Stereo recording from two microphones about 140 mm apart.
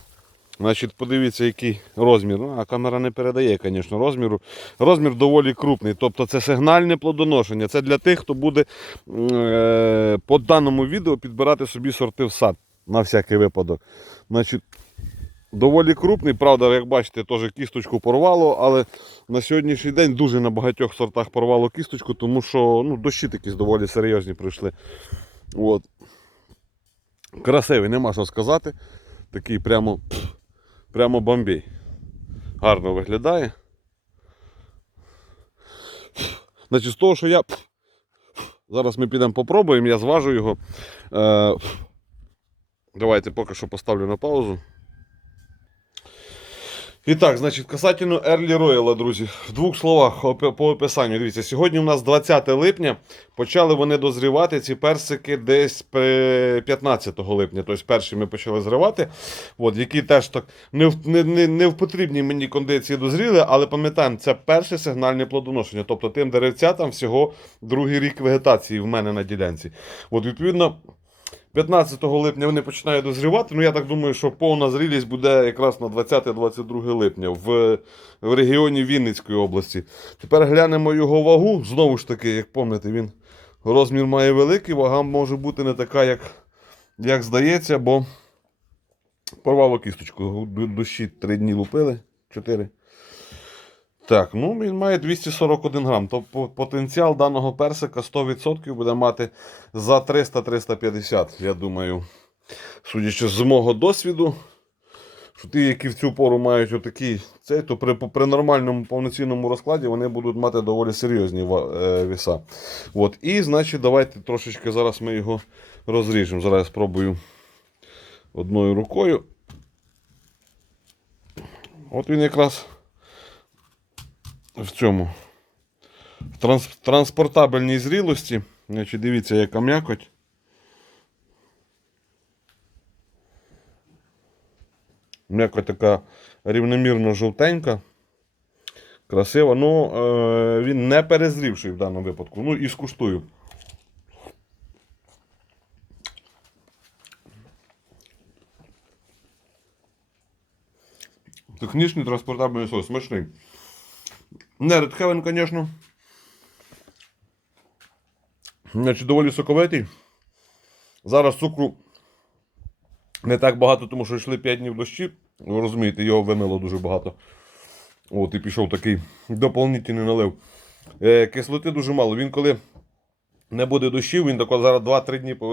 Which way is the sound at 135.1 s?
10° left (ahead or behind).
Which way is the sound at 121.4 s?
Centre (ahead or behind).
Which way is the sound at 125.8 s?
Centre (ahead or behind).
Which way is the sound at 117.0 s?
Centre (ahead or behind).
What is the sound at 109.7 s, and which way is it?
Speech, 20° left (ahead or behind).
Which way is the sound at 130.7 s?
10° left (ahead or behind).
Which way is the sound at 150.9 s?
15° left (ahead or behind).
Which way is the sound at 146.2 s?
10° left (ahead or behind).